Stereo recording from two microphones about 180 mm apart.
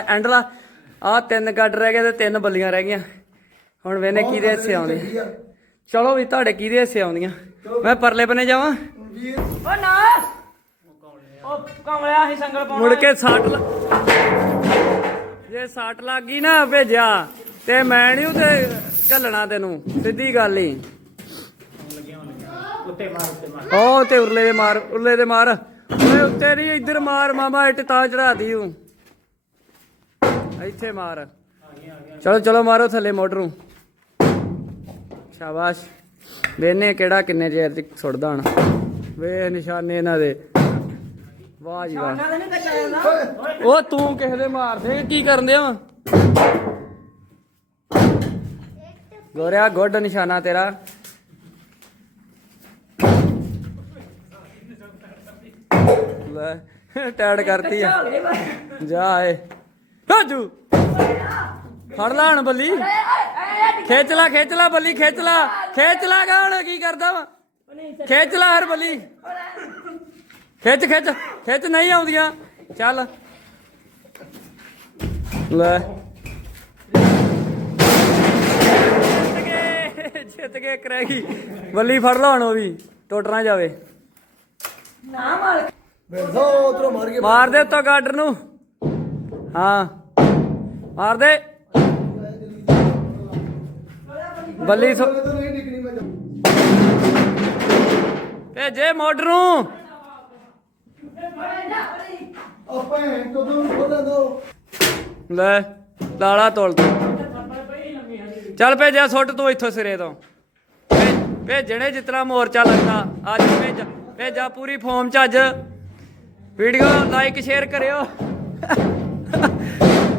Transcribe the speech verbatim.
ਐਂਡਲਾ ਆ ਤਿੰਨ ਗੱਡ ਰਹਿ ਗਏ ਤੇ ਤਿੰਨ ਬੱਲੀਆਂ ਰਹਿ ਗਈਆਂ। ਹੁਣ ਵੇਨੇ ਕਿਹਦੇ ਹਿੱਸੇ ਆਉਂਦੇ। ਚਲੋ ਵੀ ਤੁਹਾਡੇ ਕਿਹਦੇ ਹਿੱਸੇ ਆਉਂਦੀਆਂ। ਮੈਂ ਪਰਲੇ ਬਨੇ ਜਾਵਾਂ। ਓ ਨਾ ਓ ਕਮਲਿਆ ਅਸੀਂ ਸੰਗਲ ਪਾਉਣਾ। ਮੁੜ ਕੇ ਸੱਟ ਜੇ ਸੱਟ ਲੱਗ ਗਈ ਨਾ ਭੇਜਿਆ ਤੇ ਮੈਂ ਨੀ ਤੇ ਝੱਲਣਾ ਤੈਨੂੰ, ਸਿੱਧੀ ਗੱਲ ਹੀ। ਉਹ ਤੇ ਉਰਲੇ ਦੇ ਮਾਰ, ਉਰਲੇ ਦੇ ਮਾਰ। ਓਏ ਉੱਤੇ ਨੀ ਇੱਧਰ ਮਾਰ ਮਾਮਾ, ਇੱਟ ਤਾਂ ਚੜਾ ਦੀ ਹੂੰ, ਇੱਥੇ ਮਾਰ। ਚਲੋ ਚਲੋ ਮਾਰੋ ਥੱਲੇ ਮੋਟਰ ਨੂੰ। ਸ਼ਾਬਾਸ਼। ਵੇਨੇ ਕਿਹੜਾ ਕਿੰਨੇ ਚਿਰ ਚ ਸੁੱਟਦਾ ਹੁਣ। ਵੇ ਨਿਸ਼ਾਨੇ ਇਹਨਾਂ ਦੇ। ਵਾਹ ਜੀ ਵਾਹ। ਉਹ ਤੂੰ ਕਿਸੇ ਦੇ ਮਾਰਦੇ ਕੀ ਕਰਨ ਦਿਆ ਵਾ ਗੋਰਿਆ? ਗੁੱਡ ਨਿਸ਼ਾਨਾ ਤੇਰਾ। ਲੈ ਟੈਡ ਕਰਤੀ ਆ। ਜਾ ਏ ਰਾਜੂ ਫੜ ਲਾ ਹੁਣ ਬੱਲੀ। ਖਿੱਚ ਲਾ ਖਿੱਚ ਲਾ ਬੱਲੀ, ਖਿੱਚ ਲਾ ਖਿੱਚ ਲਾ ਗਾ। ਹੁਣ ਕੀ ਕਰਦਾ ਵਾ? ਖਿੱਚ ਲਾ ਹਰ ਬੱਲੀ, ਖਿੱਚ ਖਿੱਚ ਖਿੱਚ। ਨਹੀਂ ਆਉਂਦੀਆਂ। ਚੱਲ ਲੈ ਜਿੱਤ ਕੇ ਕਰੈ ਗਈ ਬੱਲੀ। ਫੜ ਲਾ ਹੁਣ ਉਹ ਵੀ ਟੁੱਟ ਨਾ ਜਾਵੇ। ਮਾਰ ਦੇ ਉੱਤੋਂ ਗਾਡਰ ਨੂੰ। ਹਾਂ ਮਾਰ ਦੇ ਬੱਲੀ। ਭੇਜੇ ਮੋਟਰ ਨੂੰ। ਲੈ ਲਾਲਾ ਤੋਲ ਤੂੰ। ਚੱਲ ਭੇਜਿਆ ਸੁੱਟ ਤੂੰ ਇੱਥੋਂ ਸਿਰੇ ਤੋਂ। ਭੇਜਣੇ ਜਿਤਨਾ ਮੋਰਚਾ ਲੱਗਦਾ ਅੱਜ ਭੇਜ। ਭੇਜਾ ਪੂਰੀ ਫੋਮ ਚ ਅੱਜ। ਵੀਡੀਓ ਲਾਈਕ ਸ਼ੇਅਰ ਕਰਿਓ।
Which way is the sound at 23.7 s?
15° left (ahead or behind).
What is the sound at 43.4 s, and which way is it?
A woman's voice, 25° left (ahead or behind).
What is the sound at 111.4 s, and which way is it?
Speech, centre (ahead or behind).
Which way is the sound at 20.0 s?
15° left (ahead or behind).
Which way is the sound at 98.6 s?
Centre (ahead or behind).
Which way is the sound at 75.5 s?
15° left (ahead or behind).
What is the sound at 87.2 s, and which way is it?
Speech, 10° left (ahead or behind).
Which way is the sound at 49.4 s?
20° left (ahead or behind).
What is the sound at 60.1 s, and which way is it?
Music, 20° left (ahead or behind).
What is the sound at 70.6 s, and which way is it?
Speech, 15° left (ahead or behind).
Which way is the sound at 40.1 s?
15° left (ahead or behind).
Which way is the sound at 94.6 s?
10° left (ahead or behind).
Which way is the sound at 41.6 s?
15° left (ahead or behind).